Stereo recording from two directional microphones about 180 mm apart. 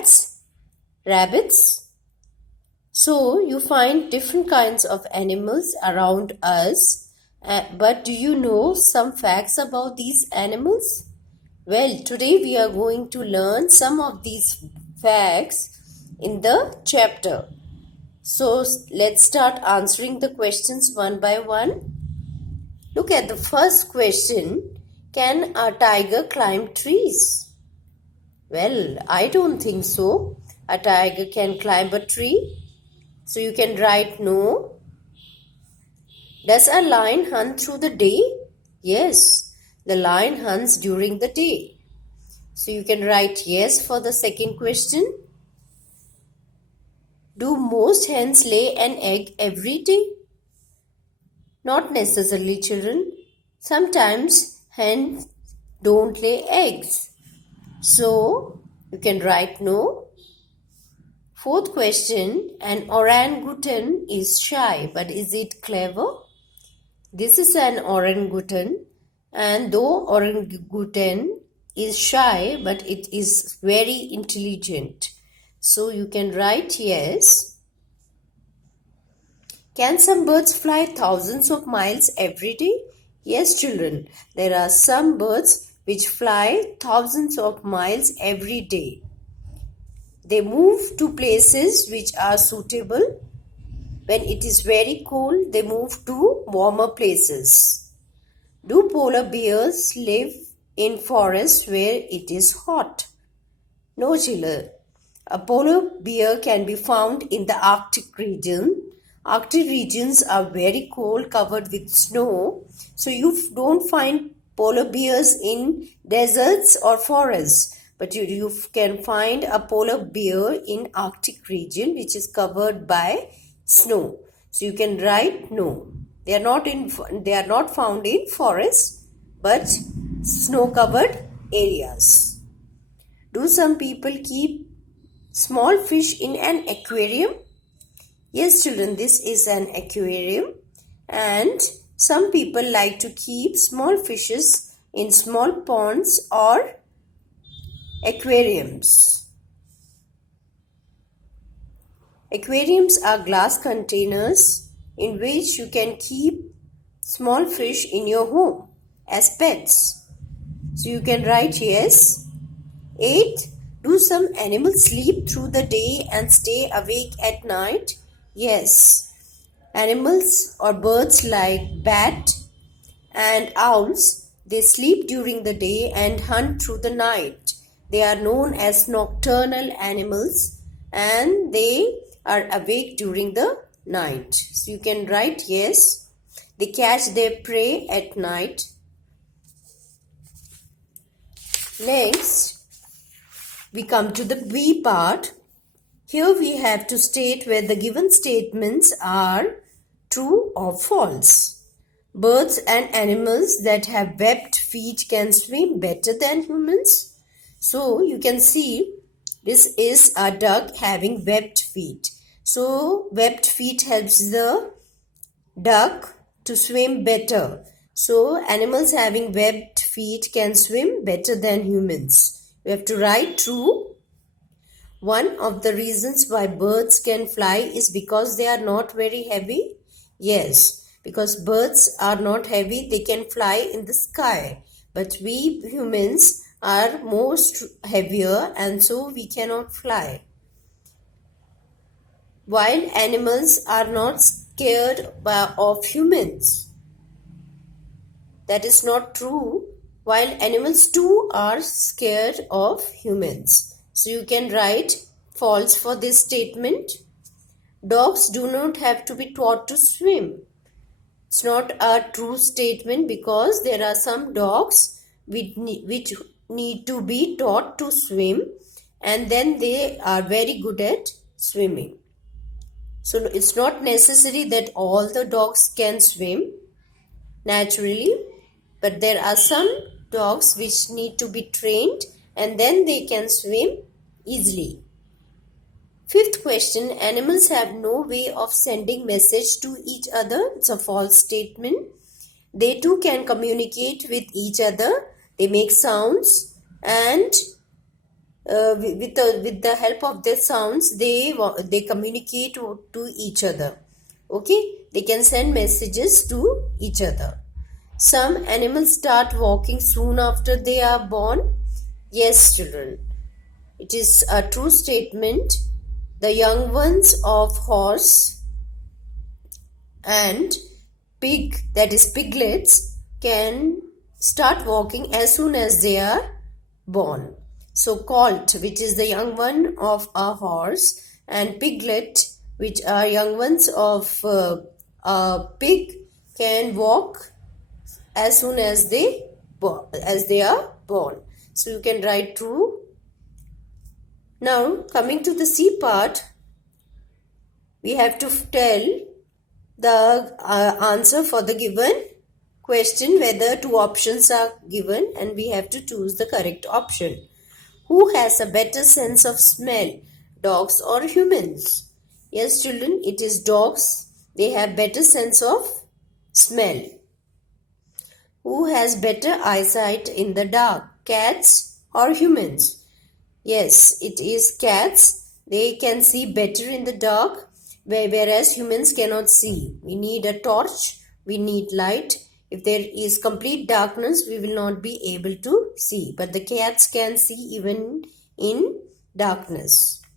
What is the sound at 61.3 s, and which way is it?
A woman's voice, 20° left (ahead or behind).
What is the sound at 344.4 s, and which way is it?
A woman's voice, 20° left (ahead or behind).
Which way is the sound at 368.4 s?
20° left (ahead or behind).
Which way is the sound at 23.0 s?
20° left (ahead or behind).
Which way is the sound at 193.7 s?
15° left (ahead or behind).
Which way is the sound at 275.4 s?
20° left (ahead or behind).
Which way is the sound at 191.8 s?
15° left (ahead or behind).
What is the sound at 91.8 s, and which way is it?
A woman's voice, 20° left (ahead or behind).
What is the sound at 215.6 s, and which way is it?
A woman's voice, 20° left (ahead or behind).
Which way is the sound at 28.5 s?
20° left (ahead or behind).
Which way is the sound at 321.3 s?
20° left (ahead or behind).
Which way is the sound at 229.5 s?
20° left (ahead or behind).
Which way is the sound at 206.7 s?
15° left (ahead or behind).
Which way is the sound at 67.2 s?
20° left (ahead or behind).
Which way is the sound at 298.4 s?
15° left (ahead or behind).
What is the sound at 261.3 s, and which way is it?
A woman's voice, 20° left (ahead or behind).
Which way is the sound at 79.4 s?
20° left (ahead or behind).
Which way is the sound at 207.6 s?
15° left (ahead or behind).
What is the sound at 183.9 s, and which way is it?
Speech, 20° left (ahead or behind).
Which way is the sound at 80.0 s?
20° left (ahead or behind).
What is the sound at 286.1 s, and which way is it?
A woman's voice, 20° left (ahead or behind).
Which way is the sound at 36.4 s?
20° left (ahead or behind).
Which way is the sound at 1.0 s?
25° left (ahead or behind).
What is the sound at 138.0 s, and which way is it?
A woman's voice, 15° left (ahead or behind).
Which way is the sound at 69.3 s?
20° left (ahead or behind).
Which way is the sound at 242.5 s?
20° left (ahead or behind).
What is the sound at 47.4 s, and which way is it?
A woman's voice, 20° left (ahead or behind).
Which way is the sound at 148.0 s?
15° left (ahead or behind).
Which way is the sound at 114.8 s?
15° left (ahead or behind).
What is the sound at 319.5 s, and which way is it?
Clicking, 20° left (ahead or behind).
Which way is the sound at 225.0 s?
20° left (ahead or behind).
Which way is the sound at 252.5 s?
20° left (ahead or behind).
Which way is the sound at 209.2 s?
20° left (ahead or behind).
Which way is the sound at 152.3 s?
15° left (ahead or behind).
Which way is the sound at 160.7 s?
15° left (ahead or behind).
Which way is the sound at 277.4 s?
20° left (ahead or behind).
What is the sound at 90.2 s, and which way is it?
A woman's voice, 20° left (ahead or behind).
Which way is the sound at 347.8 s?
15° left (ahead or behind).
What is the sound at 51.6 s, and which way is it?
A woman's voice, 20° left (ahead or behind).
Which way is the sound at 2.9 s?
25° left (ahead or behind).